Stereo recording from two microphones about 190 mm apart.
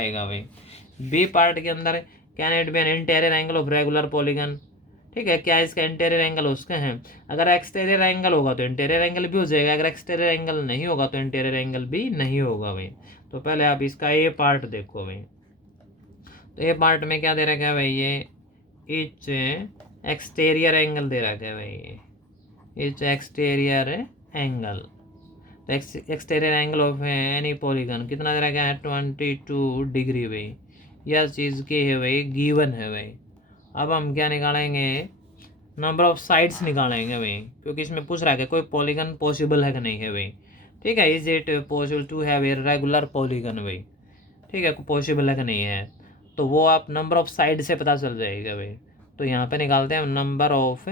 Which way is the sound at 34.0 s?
45° left (ahead or behind).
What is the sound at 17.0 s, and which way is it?
Speech, 45° left (ahead or behind).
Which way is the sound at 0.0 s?
40° left (ahead or behind).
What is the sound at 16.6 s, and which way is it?
Speech, 45° left (ahead or behind).